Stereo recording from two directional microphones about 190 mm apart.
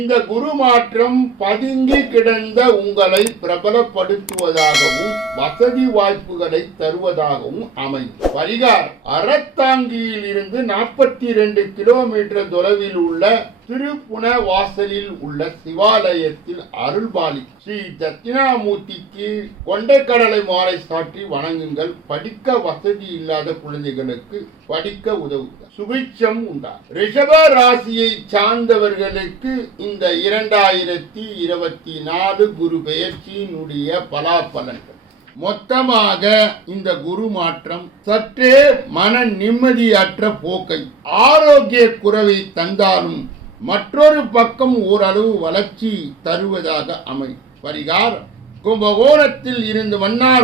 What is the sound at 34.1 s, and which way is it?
Speech, 25° right (ahead or behind).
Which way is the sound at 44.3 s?
25° right (ahead or behind).